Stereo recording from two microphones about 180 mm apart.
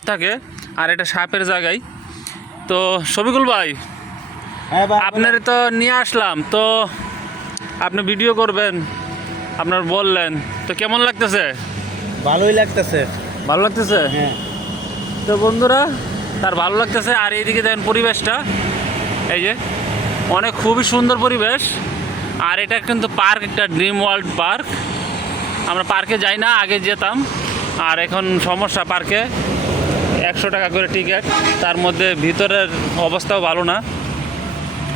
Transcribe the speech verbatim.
থাকে আর এটা সাপের জায়গায়। তো শফিকুল ভাই, আপনার তো নিয়ে আসলাম, তো আপনি ভিডিও করবেন, আপনার বললেন, তো কেমন লাগতেছে? ভালোই লাগতেছে। ভালো লাগতেছে? হ্যাঁ। তো বন্ধুরা, তার ভালো লাগতেছে। আর এইদিকে দেখেন পরিবেশটা, এই যে অনেক খুবই সুন্দর পরিবেশ। আর এটা কিন্তু পার্ক, একটা ড্রিম ওয়ার্ল্ড পার্ক। আমরা পার্কে যাই না, আগে যেতাম, আর এখন সমস্যা, পার্কে একশো টাকা করে টিকিট, তার মধ্যে ভিতরের অবস্থাও ভালো না।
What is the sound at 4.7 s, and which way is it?
A man's voice, 25° left (ahead or behind).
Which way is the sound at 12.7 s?
70° right (ahead or behind).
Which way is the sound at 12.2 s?
45° right (ahead or behind).